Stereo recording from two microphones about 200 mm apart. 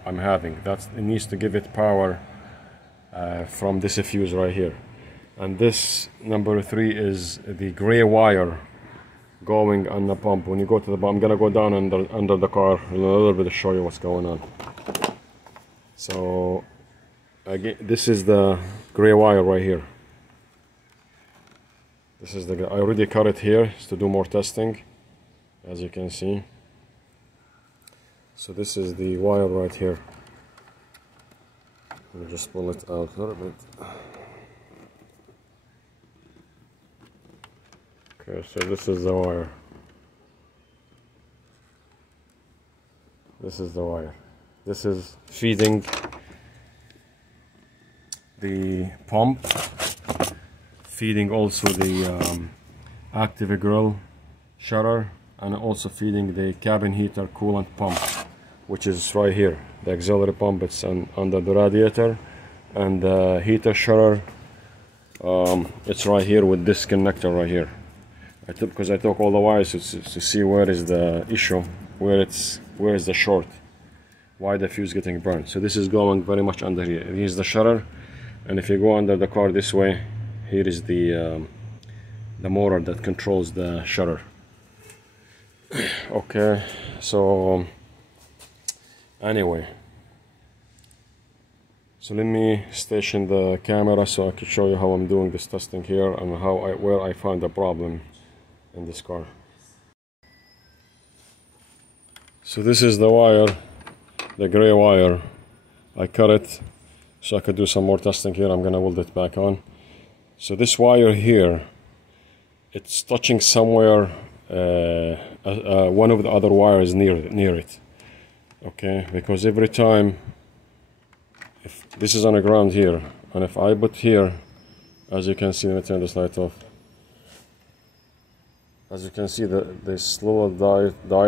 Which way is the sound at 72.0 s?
Centre (ahead or behind).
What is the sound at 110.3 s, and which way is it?
Speech, 30° left (ahead or behind).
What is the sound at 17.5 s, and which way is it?
Speech, 5° right (ahead or behind).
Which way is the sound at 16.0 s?
15° right (ahead or behind).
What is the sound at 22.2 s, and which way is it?
Speech, 5° right (ahead or behind).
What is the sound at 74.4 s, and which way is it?
Speech, 5° right (ahead or behind).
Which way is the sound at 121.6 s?
35° left (ahead or behind).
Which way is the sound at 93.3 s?
20° left (ahead or behind).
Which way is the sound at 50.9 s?
5° right (ahead or behind).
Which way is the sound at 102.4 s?
45° left (ahead or behind).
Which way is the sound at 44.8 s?
5° left (ahead or behind).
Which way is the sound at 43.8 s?
10° left (ahead or behind).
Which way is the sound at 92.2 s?
Centre (ahead or behind).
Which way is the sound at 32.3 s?
20° right (ahead or behind).